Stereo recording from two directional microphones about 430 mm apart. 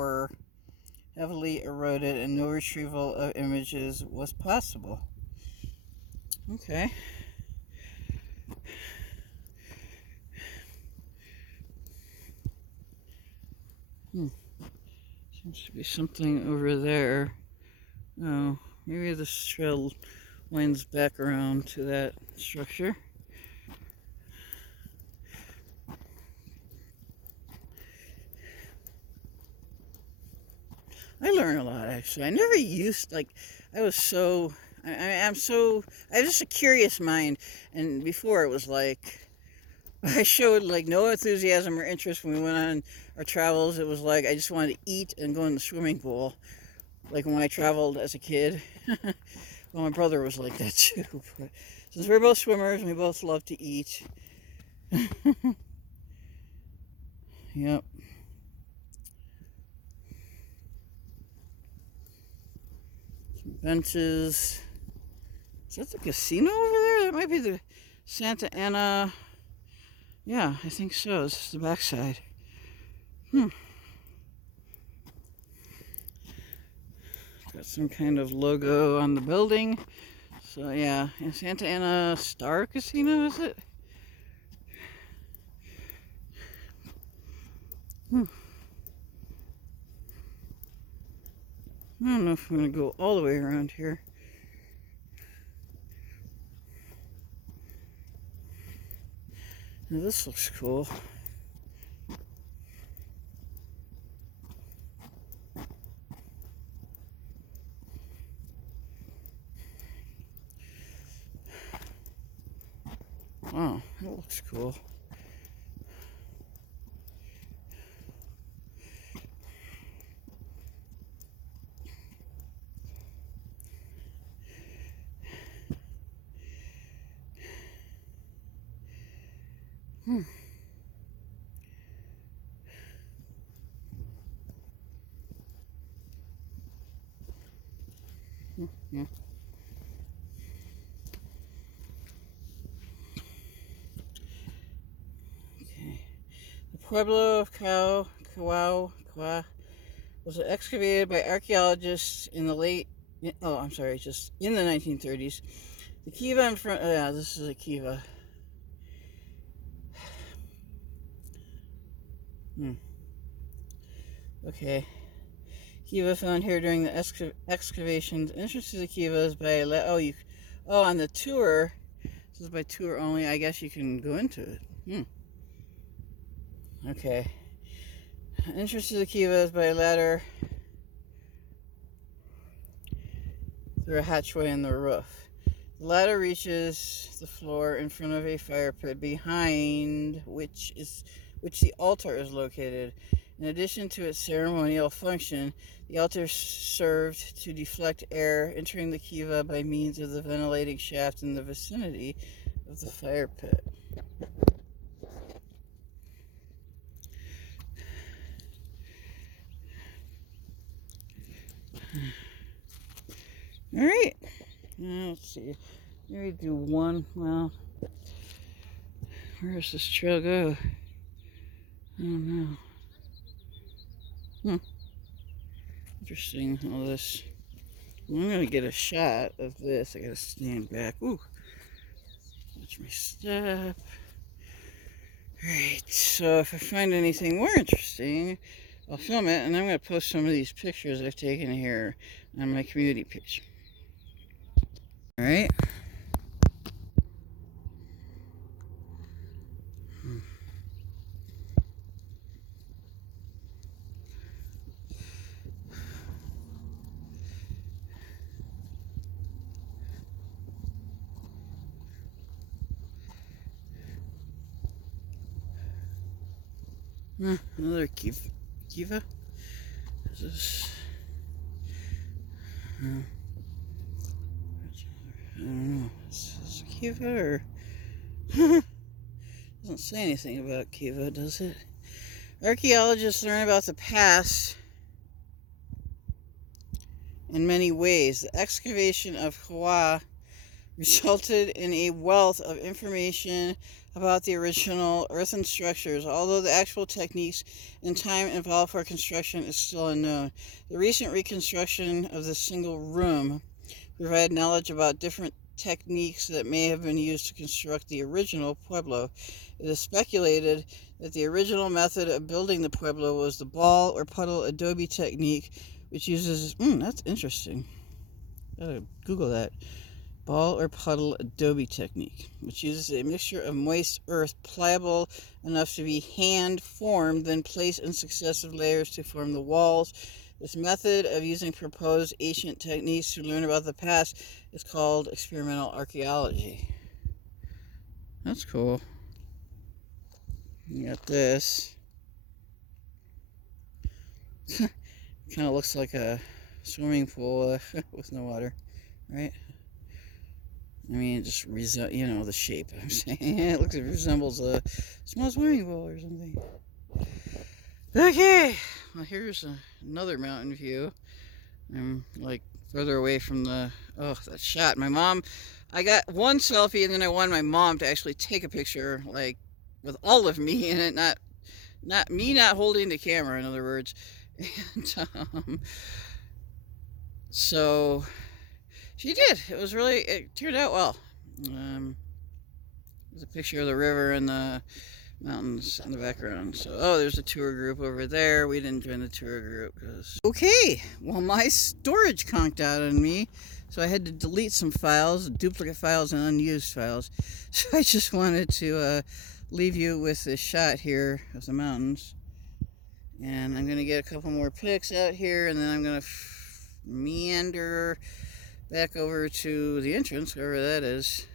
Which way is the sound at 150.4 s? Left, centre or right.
Centre.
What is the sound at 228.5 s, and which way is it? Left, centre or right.
Speech, centre.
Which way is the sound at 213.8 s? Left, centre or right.
Centre.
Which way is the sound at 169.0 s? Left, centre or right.
Centre.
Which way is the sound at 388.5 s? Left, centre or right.
Centre.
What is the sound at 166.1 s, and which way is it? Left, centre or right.
Speech, centre.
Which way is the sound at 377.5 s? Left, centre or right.
Centre.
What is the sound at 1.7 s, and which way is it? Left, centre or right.
Speech, centre.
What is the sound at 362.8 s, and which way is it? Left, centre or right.
Speech, centre.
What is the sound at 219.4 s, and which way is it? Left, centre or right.
Speech, centre.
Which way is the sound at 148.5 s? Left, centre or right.
Centre.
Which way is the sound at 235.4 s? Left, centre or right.
Centre.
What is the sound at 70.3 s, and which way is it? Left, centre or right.
Speech, centre.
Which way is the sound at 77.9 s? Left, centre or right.
Centre.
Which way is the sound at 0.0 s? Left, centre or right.
Centre.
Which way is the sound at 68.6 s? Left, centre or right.
Centre.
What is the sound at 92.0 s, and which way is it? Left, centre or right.
Speech, centre.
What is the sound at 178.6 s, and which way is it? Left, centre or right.
Speech, centre.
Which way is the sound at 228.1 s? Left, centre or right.
Centre.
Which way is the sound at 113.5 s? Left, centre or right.
Centre.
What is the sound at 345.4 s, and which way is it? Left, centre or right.
Speech, centre.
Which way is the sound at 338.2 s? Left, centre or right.
Centre.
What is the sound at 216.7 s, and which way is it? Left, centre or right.
Speech, centre.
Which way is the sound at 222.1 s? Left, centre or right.
Centre.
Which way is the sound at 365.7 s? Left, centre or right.
Centre.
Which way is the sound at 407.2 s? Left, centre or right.
Centre.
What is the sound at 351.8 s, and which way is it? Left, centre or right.
Speech, centre.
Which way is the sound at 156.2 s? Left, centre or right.
Centre.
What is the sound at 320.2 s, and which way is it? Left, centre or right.
Speech, centre.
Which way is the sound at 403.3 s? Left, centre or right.
Centre.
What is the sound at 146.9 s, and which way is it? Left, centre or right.
Speech, centre.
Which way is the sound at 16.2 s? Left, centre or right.
Centre.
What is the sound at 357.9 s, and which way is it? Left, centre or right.
Speech, centre.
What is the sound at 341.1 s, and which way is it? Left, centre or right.
Speech, centre.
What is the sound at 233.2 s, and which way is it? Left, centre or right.
Speech, centre.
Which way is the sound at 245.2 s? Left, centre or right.
Centre.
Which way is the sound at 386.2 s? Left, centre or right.
Centre.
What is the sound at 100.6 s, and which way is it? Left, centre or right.
Speech, centre.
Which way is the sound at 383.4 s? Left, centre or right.
Centre.